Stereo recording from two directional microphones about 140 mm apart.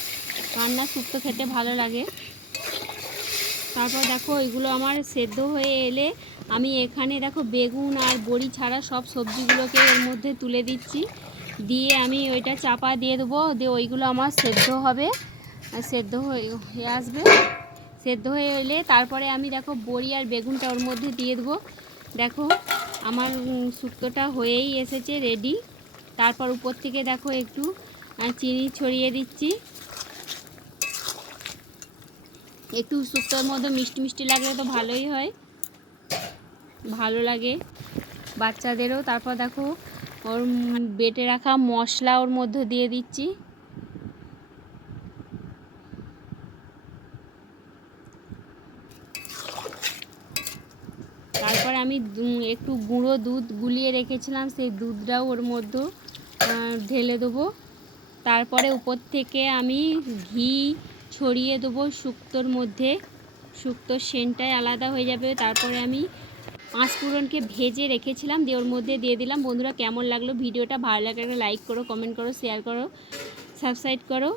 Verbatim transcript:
রান্না শুক্তো খেতে ভালো লাগে। তারপর দেখো এগুলো আমার সেদ্ধ হয়ে এলে আমি এখানে দেখো বেগুন আর বড়ি ছাড়া সব সবজিগুলোকে এর মধ্যে তুলে দিচ্ছি, দিয়ে আমি ওইটা চাপা দিয়ে দেবো, দিয়ে ওইগুলো আমার সেদ্ধ হবে, সেদ্ধ হয়ে হয়ে আসবে। সেদ্ধ হয়ে এলে তারপরে আমি দেখো বড়ি আর বেগুনটা ওর মধ্যে দিয়ে দেবো। দেখো আমার শুক্তোটা হয়েই এসেছে, রেডি। তারপর উপর থেকে দেখো একটু চিনি ছড়িয়ে দিচ্ছি, একটু শুক্তোর মধ্যে মিষ্টি মিষ্টি লাগলে তো ভালোই হয়, ভালো লাগে বাচ্চাদেরও। তারপর দেখো ওর বেটে রাখা মশলা ওর মধ্যে দিয়ে দিচ্ছি, তারপর আমি একটু গুঁড়ো দুধ গুলিয়ে রেখেছিলাম সেই দুধটাও ওর মধ্যে ঢেলে দেবো। তারপরে উপর থেকে আমি ঘি ছড়িয়ে দেবো শুক্তোর মধ্যে, শুক্তোর সেন্টটাই আলাদা হয়ে যাবে। তারপরে আমি পাঁচফোড়নকে ভেজে রেখেছিলাম, দিয়ে ওর মধ্যে দিয়ে দিলাম। বন্ধুরা কেমন লাগলো ভিডিওটা? ভালো লাগলে লাইক করো, কমেন্ট করো, শেয়ার করো, সাবস্ক্রাইব করো।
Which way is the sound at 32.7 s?
30° right (ahead or behind).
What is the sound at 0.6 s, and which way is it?
Speech, 40° right (ahead or behind).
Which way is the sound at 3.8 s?
40° right (ahead or behind).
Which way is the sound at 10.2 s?
45° right (ahead or behind).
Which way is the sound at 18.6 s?
30° right (ahead or behind).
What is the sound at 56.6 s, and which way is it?
Speech, 30° right (ahead or behind).